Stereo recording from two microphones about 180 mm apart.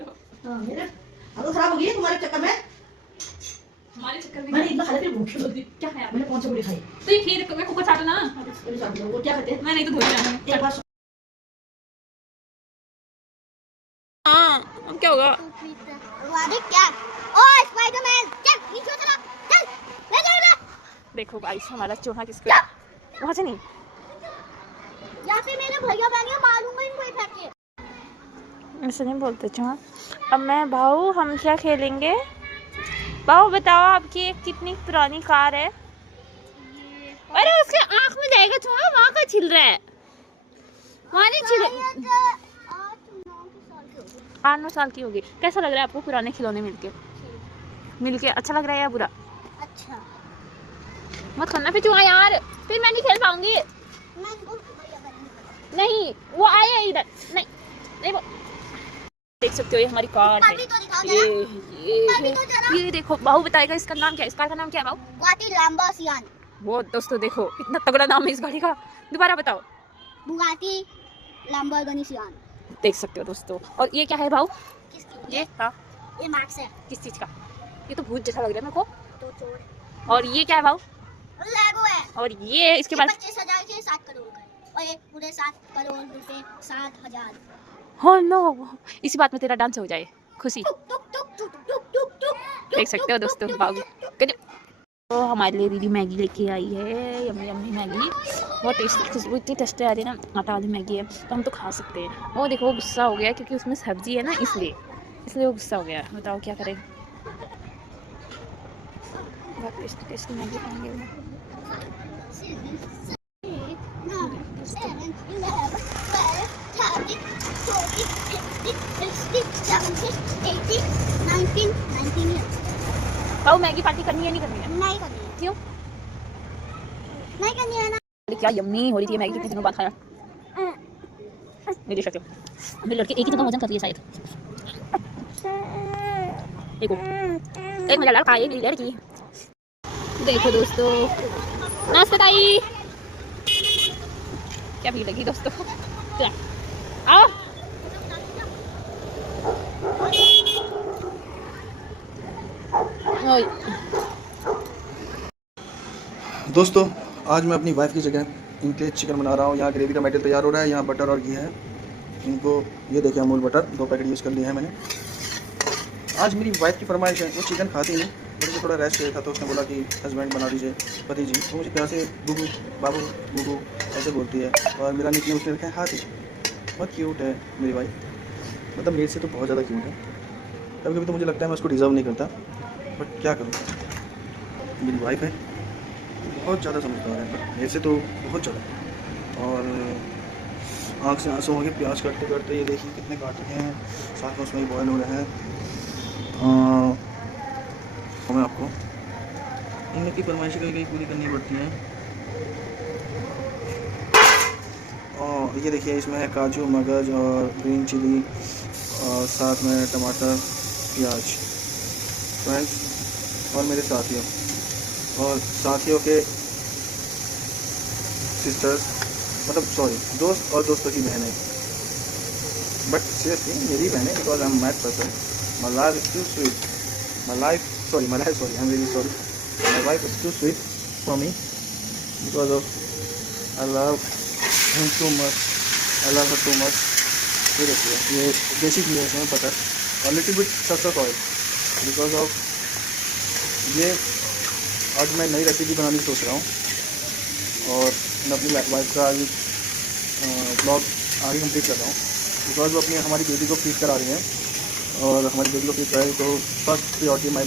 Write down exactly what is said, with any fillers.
अब खराब हो गई तुम्हारे चक्कर में। हमारे चक्कर में मैंने इतना खाया फिर भूख लगी। क्या खाया? मैंने कौन सा पूरी खाई? तो ये खीर में कुकर चाटो ना। वो क्या करते हैं? मैं नहीं तो धो जाना एक बार। हां अब क्या होगा? अरे क्या ओ स्पाइडरमैन चल नीचे चला चल ले जा ले। देखो गाइस हमारा चूहा किसको वहां से नहीं यहां पे मेरे भैया बहनियां मारूंगा इनको फेंक के। ऐसे नहीं बोलते चूहा। अब मैं भाऊ हम क्या खेलेंगे? भाऊ बताओ आपकी एक कितनी पुरानी कार है? अरे उसके आंख में जाएगा चूहा। वहाँ का छिल रहा है वहाँ नहीं छिल। आठ नौ साल की होगी। कैसा लग रहा है आपको पुराने खिलौने मिलके? मिलके अच्छा लग रहा है या बुरा? अच्छा। मत करना फिर चूहा यार फिर मैं नहीं खेल पाऊंगी। नहीं वो आया इधर नहीं नहीं वो देख सकते हो ये हमारी कार है। तो ये ये तो ये देखो बाहू बताएगा इसका नाम क्या है? इस कार का नाम क्या है बाहू? Bugatti Lamborghini. वो दोस्तों देखो इतना तगड़ा नाम है इस गाड़ी का। दोबारा बताओ। Bugatti Lamborghini. देख सकते हो दोस्तों। और ये क्या है भाऊ? ये हाँ ये मार्क्स है। किस चीज का? ये तो भूत जैसा लग रहा है मेरे को। तो चोर। और ये क्या है भाऊ? लेगो है। और ये इसके बाद पच्चीस हजार के सात करोड़ का और ये पूरे सात करोड़ रुपए सात हजार। हाँ नो इसी बात में तेरा डांस हो जाए खुशी। देख सकते हो दोस्तों बाबू। तो हमारे लिए दीदी मैगी लेके आई है। यम्मी यम्मी मैगी बहुत टेस्टी खुशबू इतनी टेस्टी आ रही है ना। आटा वाली मैगी है तो हम तो खा सकते हैं। वो देखो वो गुस्सा हो गया क्योंकि उसमें सब्जी है ना इसलिए इसलिए वो गुस्सा हो गया। बताओ क्या करें। बहुत टेस्टी टेस्टी मैगी खाएंगे। बाबू मैगी पार्टी करनी है नहीं करनी है? नहीं करनी है। क्यों नहीं करनी है ना? क्या यम्मी हो रही थी मैगी कितने दिनों बाद खाया। नहीं देख सकते हो मेरे लड़के एक ही जगह वजन कर रही है शायद। देखो एक मेरा लड़का एक मेरी लड़की। देखो दोस्तों नाश्ता ताई क्या भीड़ लगी दोस्तों। आओ दोस्तों आज मैं अपनी वाइफ की जगह इनके चिकन बना रहा हूँ। यहाँ ग्रेवी का मटेरियल तैयार हो रहा है। यहाँ बटर और घी है। इनको ये देखिए अमूल बटर दो पैकेट यूज़ कर लिए हैं मैंने। आज मेरी वाइफ की फरमाइश है वो चिकन खाती नहीं बट मुझे थोड़ा रेस्ट चाहिए था तो उसने बोला कि हस्बैंड बना दीजिए पति जी। तो मुझे प्यार से बुबू बाबू बुबू ऐसे बोलती है और मेरा निकनेम उसने रखा है हाथी। बहुत क्यूट है मेरी वाइफ। मतलब मेरे से तो बहुत ज़्यादा क्यूट है। कभी कभी तो मुझे लगता है मैं उसको डिज़र्व नहीं करता बट क्या करूँ मेरी वाइफ है बहुत ज़्यादा समझदार है बट मेरे से तो बहुत ज़्यादा। और आँख से आंसू हो गए प्याज काटते काटते। ये देखिए कितने काटे हैं साथ में उसमें बॉयल हो रहे हैं। तो मैं आपको इन लोग की फरमाइश कहीं कहीं पूरी करनी पड़ती है। और ये देखिए इसमें है काजू मगज और ग्रीन चिली और साथ में टमाटर प्याज। फ्रेंड्स और मेरे साथियों और साथियों के सिस्टर्स मतलब सॉरी दोस्त और दोस्तों की बहनें बट सीरियसली मेरी बहनें because I am math person. My life is to sweet my life sorry my life sorry I am really sorry my wife is to sweet for me because of I love him too much I love her too much. ये देखिए ये देसी घी है इसमें butter और little bit सरसों oil because of ये आज मैं नई रेसिपी बनाने की सोच रहा हूँ और मैं अपनी वाइफ का आज ब्लॉग आगे कंप्लीट कर रहा हूँ बिकॉज वो अपनी हमारी बेटी को फीड करा रही हैं और हमारी बेटी को फीड कराई तो फर्स्ट प्रायोरिटी माई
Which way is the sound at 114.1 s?
25° left (ahead or behind).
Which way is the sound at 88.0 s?
5° right (ahead or behind).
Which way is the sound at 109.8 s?
5° left (ahead or behind).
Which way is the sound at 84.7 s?
65° left (ahead or behind).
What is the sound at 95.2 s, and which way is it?
Speech, 5° right (ahead or behind).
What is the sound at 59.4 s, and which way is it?
A child's voice, 15° left (ahead or behind).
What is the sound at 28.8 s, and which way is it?
Speech, 10° left (ahead or behind).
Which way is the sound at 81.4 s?
85° left.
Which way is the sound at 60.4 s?
70° left (ahead or behind).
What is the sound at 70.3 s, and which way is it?
Child singing, 35° left (ahead or behind).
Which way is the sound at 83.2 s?
65° left (ahead or behind).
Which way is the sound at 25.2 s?
30° right (ahead or behind).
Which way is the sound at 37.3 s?
40° left (ahead or behind).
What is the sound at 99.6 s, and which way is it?
Speech, 5° right (ahead or behind).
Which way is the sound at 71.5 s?
30° left (ahead or behind).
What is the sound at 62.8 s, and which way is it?
Speech, centre (ahead or behind).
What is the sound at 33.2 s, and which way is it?
Speech, 5° left (ahead or behind).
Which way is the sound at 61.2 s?
30° left (ahead or behind).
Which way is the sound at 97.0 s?
15° right (ahead or behind).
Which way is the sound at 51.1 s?
5° left (ahead or behind).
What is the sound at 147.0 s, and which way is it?
Speech, 45° left (ahead or behind).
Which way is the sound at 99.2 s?
20° left (ahead or behind).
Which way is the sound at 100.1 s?
10° left (ahead or behind).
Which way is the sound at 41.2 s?
50° left (ahead or behind).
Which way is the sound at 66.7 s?
15° left (ahead or behind).